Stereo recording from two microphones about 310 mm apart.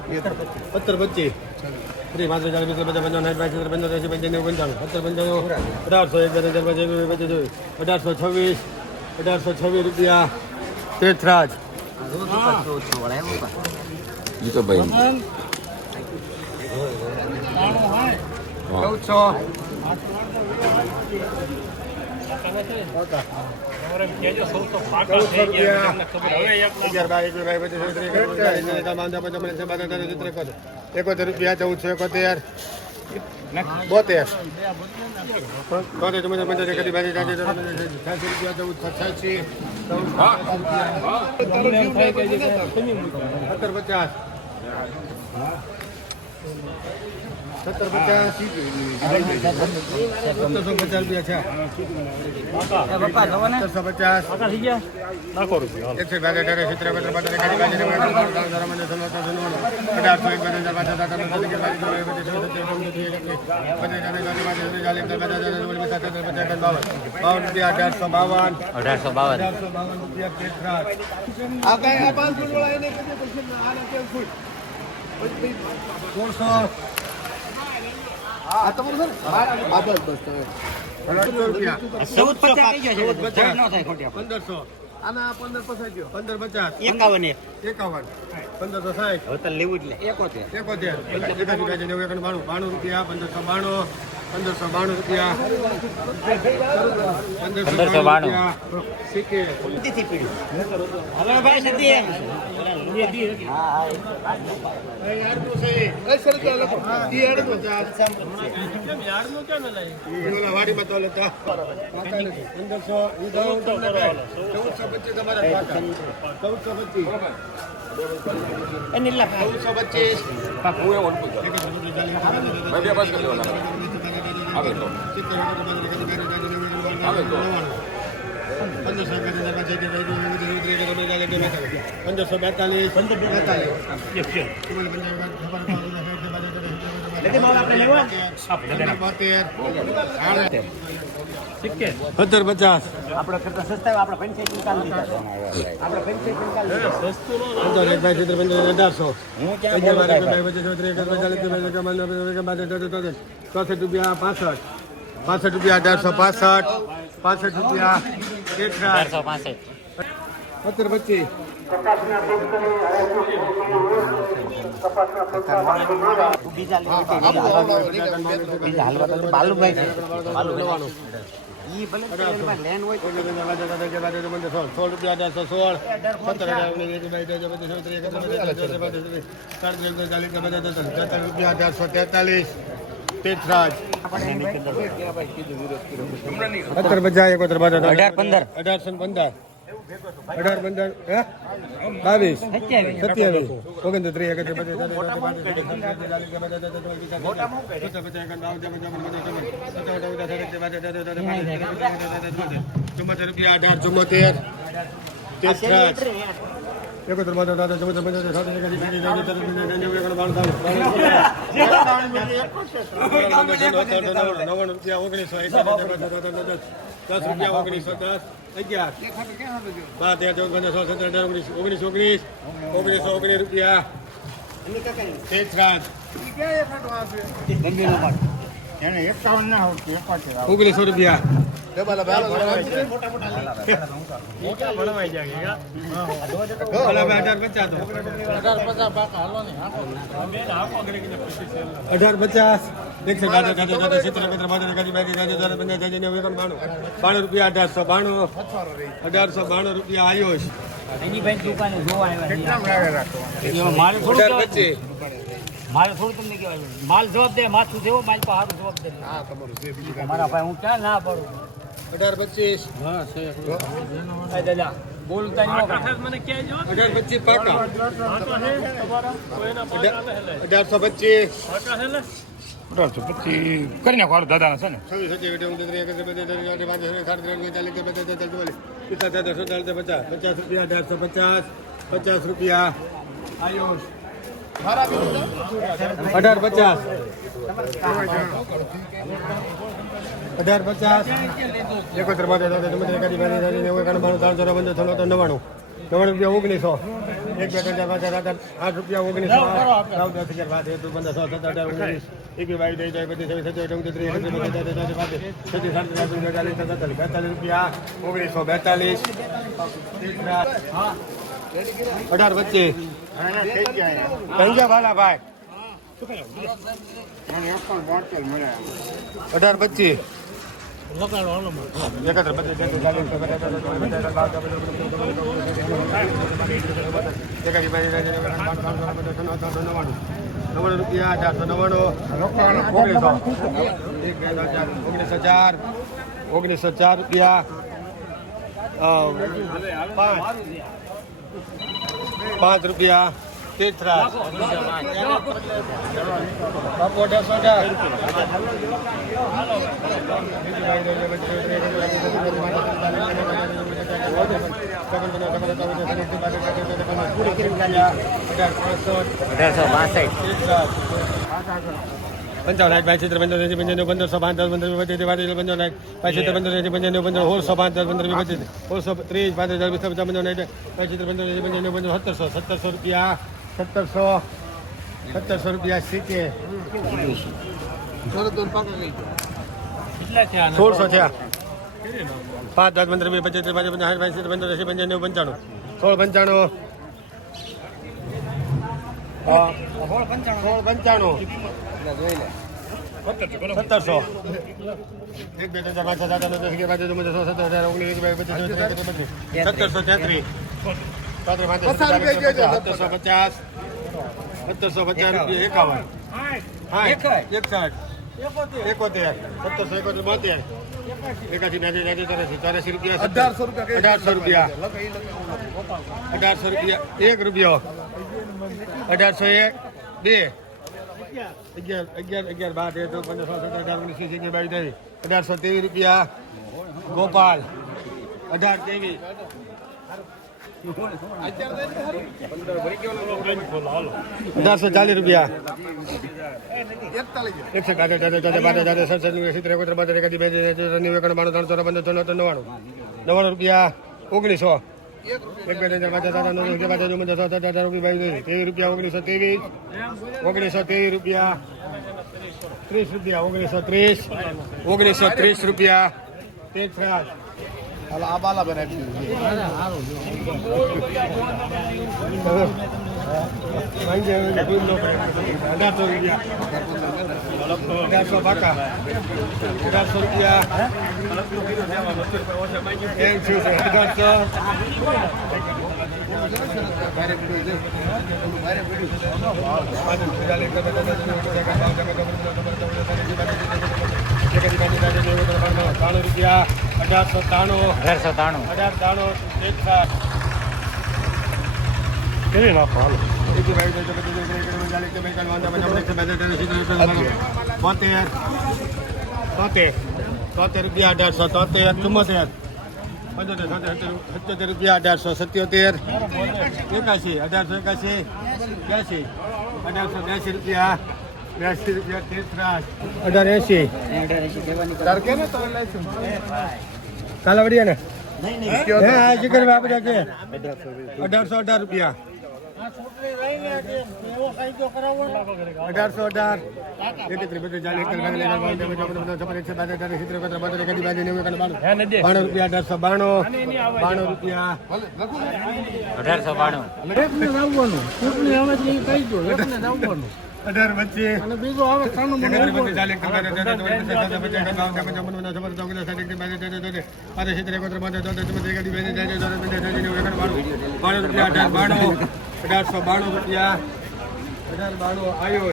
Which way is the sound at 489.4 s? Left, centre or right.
Right.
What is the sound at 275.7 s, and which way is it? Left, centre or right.
Speech, centre.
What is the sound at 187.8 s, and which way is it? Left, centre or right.
Speech, right.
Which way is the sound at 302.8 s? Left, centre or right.
Centre.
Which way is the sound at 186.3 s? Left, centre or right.
Centre.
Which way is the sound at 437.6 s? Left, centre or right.
Right.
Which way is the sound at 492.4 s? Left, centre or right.
Right.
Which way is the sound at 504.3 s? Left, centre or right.
Right.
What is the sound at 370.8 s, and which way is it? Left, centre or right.
Speech, centre.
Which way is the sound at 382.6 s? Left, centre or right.
Right.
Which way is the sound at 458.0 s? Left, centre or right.
Centre.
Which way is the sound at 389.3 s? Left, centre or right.
Right.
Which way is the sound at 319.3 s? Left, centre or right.
Right.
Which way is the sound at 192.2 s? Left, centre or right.
Right.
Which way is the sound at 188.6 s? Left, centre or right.
Centre.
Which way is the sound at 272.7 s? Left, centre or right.
Right.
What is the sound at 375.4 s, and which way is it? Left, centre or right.
Speech, centre.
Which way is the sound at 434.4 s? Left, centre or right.
Right.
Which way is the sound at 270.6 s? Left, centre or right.
Centre.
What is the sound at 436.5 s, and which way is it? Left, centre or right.
Speech, centre.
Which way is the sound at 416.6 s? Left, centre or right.
Right.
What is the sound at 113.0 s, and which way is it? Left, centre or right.
A man's voice, right.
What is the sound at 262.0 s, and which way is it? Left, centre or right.
Speech, centre.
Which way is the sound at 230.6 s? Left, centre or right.
Left.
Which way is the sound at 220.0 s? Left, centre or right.
Centre.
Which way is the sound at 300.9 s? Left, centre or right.
Centre.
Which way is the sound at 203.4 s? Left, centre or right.
Centre.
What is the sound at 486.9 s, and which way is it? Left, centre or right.
Speech, right.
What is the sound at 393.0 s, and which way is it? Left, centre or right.
Speech, right.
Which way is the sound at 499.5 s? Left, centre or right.
Right.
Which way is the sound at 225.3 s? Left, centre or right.
Centre.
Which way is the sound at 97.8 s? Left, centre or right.
Centre.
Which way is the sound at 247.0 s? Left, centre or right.
Centre.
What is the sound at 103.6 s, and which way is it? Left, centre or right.
Speech, centre.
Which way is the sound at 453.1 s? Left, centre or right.
Right.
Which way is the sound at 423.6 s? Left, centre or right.
Right.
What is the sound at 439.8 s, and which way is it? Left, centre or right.
A man's voice, right.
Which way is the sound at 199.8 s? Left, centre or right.
Centre.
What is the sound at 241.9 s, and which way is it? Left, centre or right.
A man's voice, left.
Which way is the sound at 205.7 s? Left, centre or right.
Centre.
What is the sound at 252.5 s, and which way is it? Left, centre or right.
Speech, centre.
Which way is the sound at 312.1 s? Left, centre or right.
Right.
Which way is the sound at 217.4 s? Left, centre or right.
Centre.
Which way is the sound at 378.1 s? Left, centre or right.
Centre.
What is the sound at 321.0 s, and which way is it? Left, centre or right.
A man's voice, right.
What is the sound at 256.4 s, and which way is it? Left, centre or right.
A man's voice, right.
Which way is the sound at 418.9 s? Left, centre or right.
Right.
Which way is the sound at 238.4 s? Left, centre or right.
Centre.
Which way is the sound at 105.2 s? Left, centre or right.
Right.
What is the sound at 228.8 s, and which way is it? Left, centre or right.
Speech, right.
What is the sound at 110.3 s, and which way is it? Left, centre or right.
A man's voice, right.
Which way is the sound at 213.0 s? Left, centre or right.
Centre.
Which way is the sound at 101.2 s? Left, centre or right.
Right.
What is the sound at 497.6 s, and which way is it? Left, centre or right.
Speech, centre.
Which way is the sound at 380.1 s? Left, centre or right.
Right.